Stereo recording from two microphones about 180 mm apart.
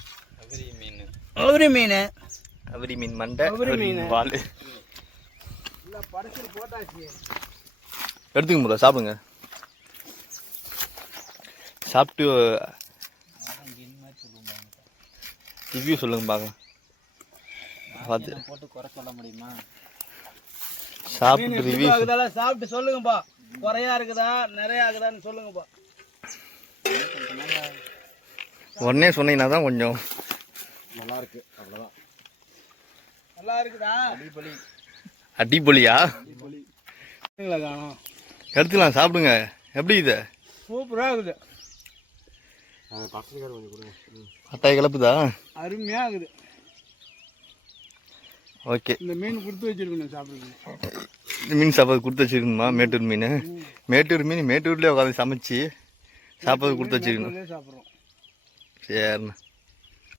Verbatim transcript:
அவரி மீன் அவரி மீன் மண்டை அவரி மீன் வால் எடுத்துக்க முடியல. சாப்பிடுங்க. சாப்பிட்டு ரிவ்யூ சொல்லுங்க பார்க்கலாம். பார்த்து போட்டு குறை சொல்ல முடியுமா? சாப்பிட்டு ரிவ்யூ சாப்பிட்டு சொல்லுங்கப்பா. குறையா இருக்குதா நிறையா இருக்குதான்னு சொல்லுங்கப்பா. உடனே சொன்னீங்கன்னா தான் கொஞ்சம் நல்லா இருக்கு. அவ்வளோதான். நல்லா இருக்குதா? அடிப்பொலி. அடிப்பொலியா? காணும் எடுத்துக்கலாம். சாப்பிடுங்க. எப்படி இது? சூப்பராக இருக்குது. பட்டாய் கிளப்புதா? அருமையாக இருக்குது. ஓகே. இந்த மீன் கொடுத்து வச்சிருக்கணும் சாப்பிடுங்க. இந்த மீன் சாப்பாடு கொடுத்து வச்சிருக்கணுமா? மேட்டூர் மீன். மேட்டூர் மீன் மேட்டூர்லேயே உட்காந்து சமைச்சு சாப்பாடு கொடுத்து வச்சிருக்கணும். சாப்பிட்றோம். சரிண்ணா.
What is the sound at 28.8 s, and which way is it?
Speech, 10° right (ahead or behind).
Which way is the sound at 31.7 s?
45° left (ahead or behind).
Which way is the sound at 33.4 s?
40° left (ahead or behind).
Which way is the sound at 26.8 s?
45° left (ahead or behind).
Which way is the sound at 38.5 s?
5° right (ahead or behind).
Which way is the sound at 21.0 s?
5° right (ahead or behind).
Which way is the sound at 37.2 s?
5° left (ahead or behind).